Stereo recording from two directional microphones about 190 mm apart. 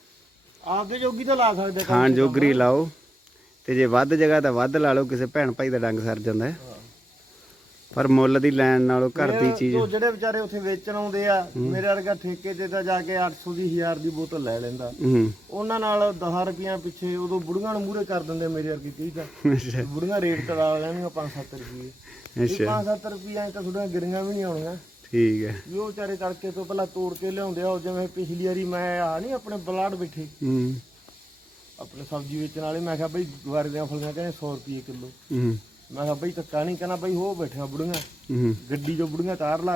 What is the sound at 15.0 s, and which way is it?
Speech, centre (ahead or behind).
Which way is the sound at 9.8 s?
20° right (ahead or behind).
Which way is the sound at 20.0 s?
15° right (ahead or behind).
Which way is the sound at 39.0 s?
10° right (ahead or behind).